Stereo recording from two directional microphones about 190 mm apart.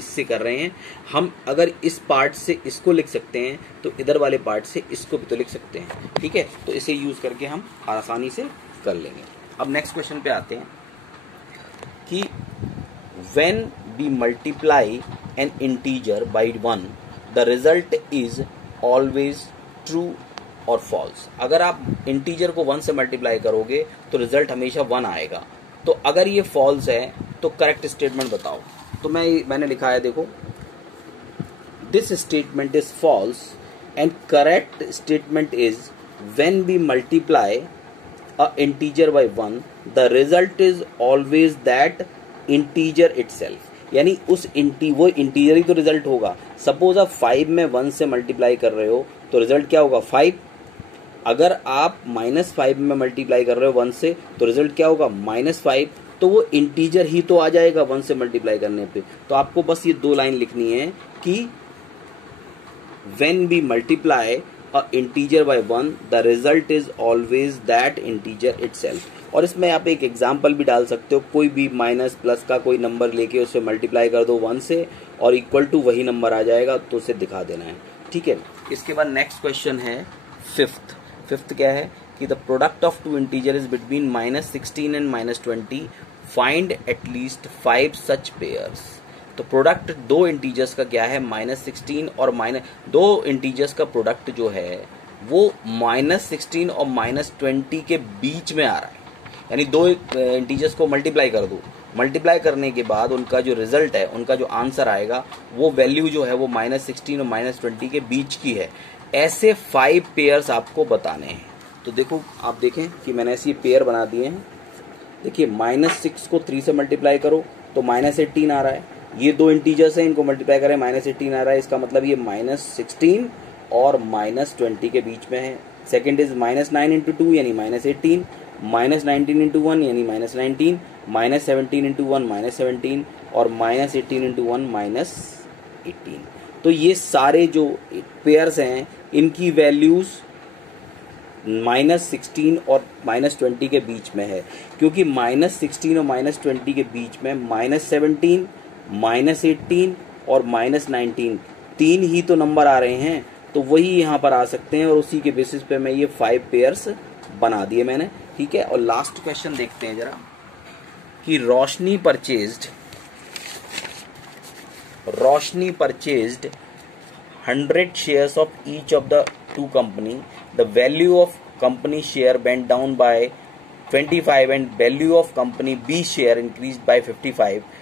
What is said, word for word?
से कर रहे हैं, हम अगर इस पार्ट से इसको लिख सकते हैं तो इधर वाले पार्ट से इसको भी तो लिख सकते हैं, ठीक है। तो इसे यूज करके हम आसानी से कर लेंगे। अब नेक्स्ट क्वेश्चन पे आते हैं कि when we multiply N integer by one the result is always true और फॉल्स। अगर आप इंटीजर को वन से मल्टीप्लाई करोगे तो रिजल्ट हमेशा वन आएगा। तो अगर ये फॉल्स है तो करेक्ट स्टेटमेंट बताओ। तो मैं मैंने लिखा है, देखो, this statement is false and correct statement is when we multiply a integer by one the result is always that integer itself. यानी उस इंटी वो इंटीजर ही तो रिजल्ट होगा। सपोज आप फाइव में वन से मल्टीप्लाई कर रहे हो तो रिजल्ट क्या होगा, फाइव। अगर आप माइनस फाइव में मल्टीप्लाई कर रहे हो वन से तो रिजल्ट क्या होगा, माइनस फाइव। तो वो इंटीजर ही तो आ जाएगा वन से मल्टीप्लाई करने पे। तो आपको बस ये दो लाइन लिखनी है कि when we multiply a integer by one the result is always that integer itself. और इसमें आप एक एग्जांपल भी डाल सकते हो, कोई भी माइनस प्लस का कोई नंबर लेके उससे मल्टीप्लाई कर दो वन से और इक्वल टू वही नंबर आ जाएगा, तो उसे दिखा देना है, ठीक है। इसके बाद नेक्स्ट क्वेश्चन है फिफ्थ। फिफ्थ क्या है कि the product of to integer is between minus sixteen and minus twenty, find at least five such pairs. तो प्रोडक्ट दो इंटीजर्स का क्या है, माइनस सिक्सटीन और माइनस दो इंटीजर्स का प्रोडक्ट जो है वो माइनस सिक्सटीन और माइनस ट्वेंटी के बीच में आ रहा है। यानी दो इंटीजर्स को मल्टीप्लाई कर दो, मल्टीप्लाई करने के बाद उनका जो रिजल्ट है, उनका जो आंसर आएगा वो वैल्यू जो है वो माइनस सिक्सटीन और माइनस ट्वेंटी के बीच की है। ऐसे फाइव पेयर्स आपको बताने हैं। तो देखो, आप देखें कि मैंने ऐसे पेयर बना दिए हैं। देखिए, माइनस सिक्स को थ्री से मल्टीप्लाई करो तो माइनस एटीन आ रहा है। ये दो इंटीजर्स हैं, इनको मल्टीप्लाई करें माइनस एटीन आ रहा है। इसका मतलब ये माइनस सिक्सटीन और माइनस ट्वेंटी के बीच में है। Second is minus nine into two यानी minus eighteen, minus nineteen into one यानी minus nineteen, minus seventeen into one minus seventeen और minus eighteen into one minus eighteen. तो ये सारे जो पेयर्स हैं इनकी वैल्यूज माइनस सिक्सटीन और माइनस ट्वेंटी के बीच में है, क्योंकि माइनस सिक्सटीन और माइनस ट्वेंटी के बीच में माइनस सेवनटीन, माइनस एटीन और माइनस नाइनटीन तीन ही तो नंबर आ रहे हैं। तो वही यहाँ पर आ सकते हैं और उसी के बेसिस पे मैं ये फाइव पेयर्स बना दिए मैंने, ठीक है। और लास्ट क्वेश्चन देखते हैं जरा कि रोशनी purchased Roshni purchased hundred shares of each of the two company, the value of company share went down by twenty five and value of company B share increased by fifty five.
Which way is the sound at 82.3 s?
10° right (ahead or behind).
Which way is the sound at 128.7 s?
10° right (ahead or behind).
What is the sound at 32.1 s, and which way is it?
Speech, 20° right (ahead or behind).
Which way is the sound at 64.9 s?
45° right (ahead or behind).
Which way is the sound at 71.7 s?
10° right (ahead or behind).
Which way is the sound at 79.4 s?
25° right (ahead or behind).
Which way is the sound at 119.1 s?
10° right (ahead or behind).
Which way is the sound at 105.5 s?
15° right (ahead or behind).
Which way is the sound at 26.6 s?
35° right (ahead or behind).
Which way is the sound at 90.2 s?
5° right (ahead or behind).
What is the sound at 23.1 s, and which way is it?
Speech, 15° right (ahead or behind).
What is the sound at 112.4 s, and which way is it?
Speech, 20° right (ahead or behind).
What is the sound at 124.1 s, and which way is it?
Speech, 10° right (ahead or behind).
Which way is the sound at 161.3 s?
10° right (ahead or behind).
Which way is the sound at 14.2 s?
15° right (ahead or behind).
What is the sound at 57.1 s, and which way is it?
Speech, 5° right (ahead or behind).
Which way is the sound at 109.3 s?
5° right (ahead or behind).